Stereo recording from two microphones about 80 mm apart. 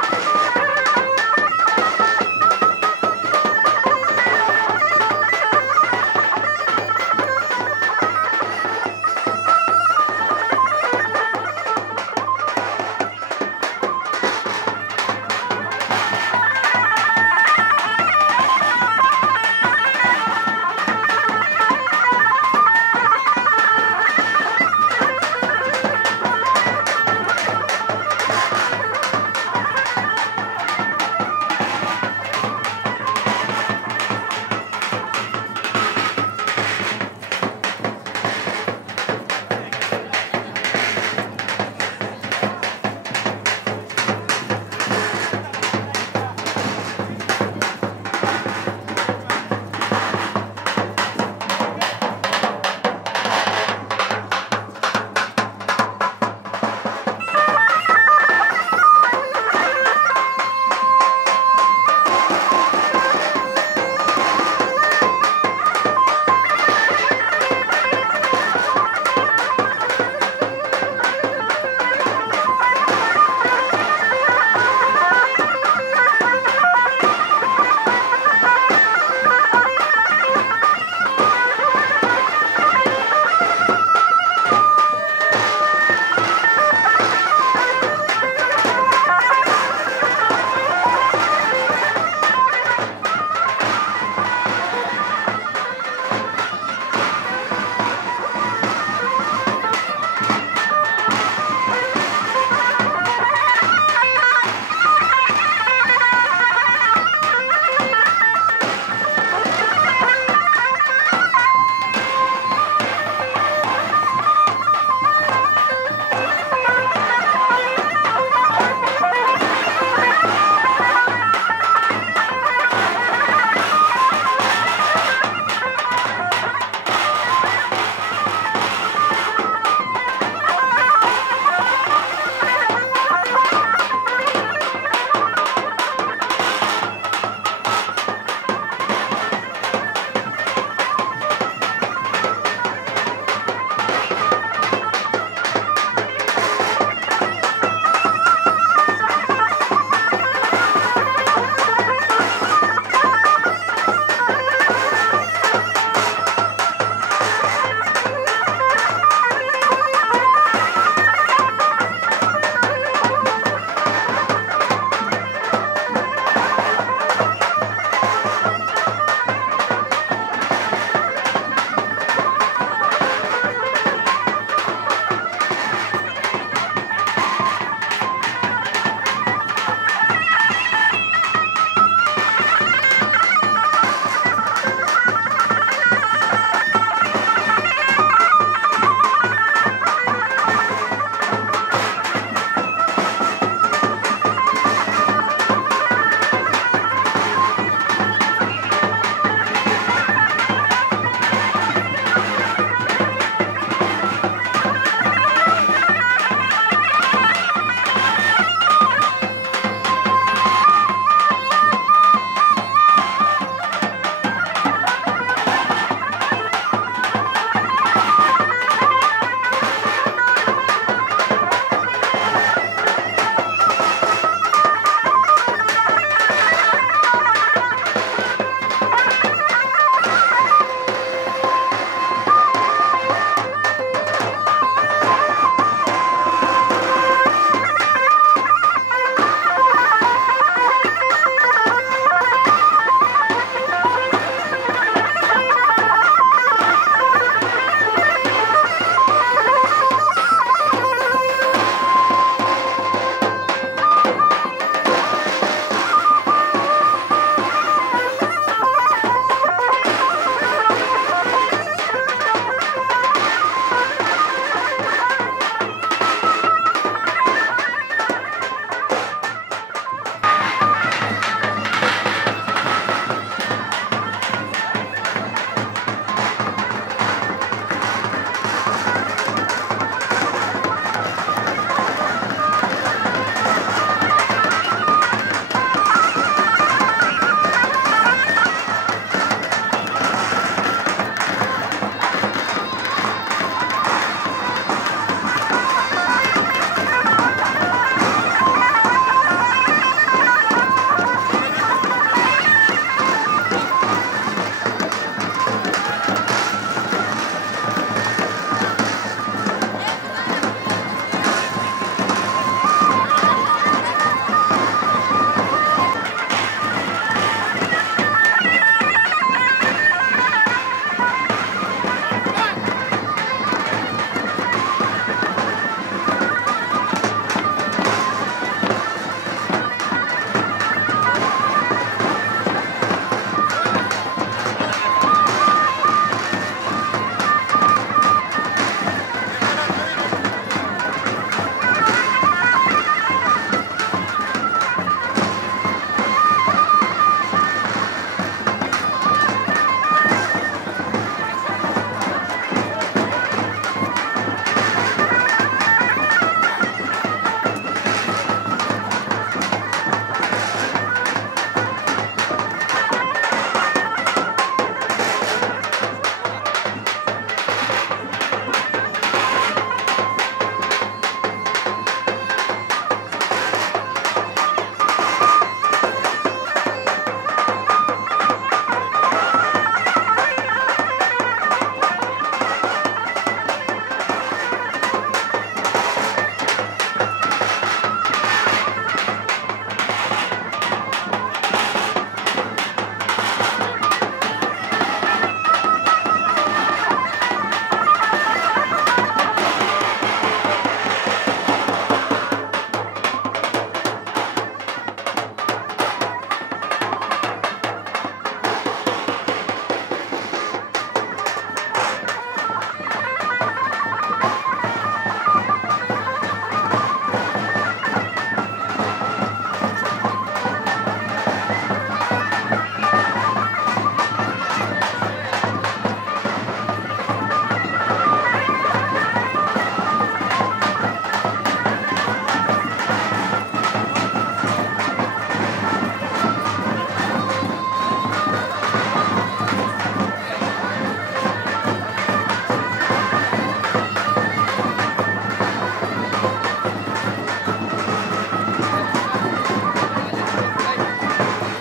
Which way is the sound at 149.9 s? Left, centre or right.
Right.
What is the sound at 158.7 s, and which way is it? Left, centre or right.
Music, right.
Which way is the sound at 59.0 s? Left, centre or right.
Right.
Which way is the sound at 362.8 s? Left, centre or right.
Right.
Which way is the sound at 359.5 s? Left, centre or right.
Right.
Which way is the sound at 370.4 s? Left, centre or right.
Right.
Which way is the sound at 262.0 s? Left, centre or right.
Right.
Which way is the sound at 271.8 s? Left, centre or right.
Centre.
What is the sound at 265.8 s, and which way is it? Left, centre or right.
Music, right.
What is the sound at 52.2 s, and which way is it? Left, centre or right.
Music, centre.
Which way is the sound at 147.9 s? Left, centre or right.
Right.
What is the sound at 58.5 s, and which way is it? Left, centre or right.
Music, right.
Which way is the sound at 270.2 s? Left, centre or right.
Centre.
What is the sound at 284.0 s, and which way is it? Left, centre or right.
Music, right.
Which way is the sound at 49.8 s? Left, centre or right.
Right.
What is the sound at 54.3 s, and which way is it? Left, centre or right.
Music, centre.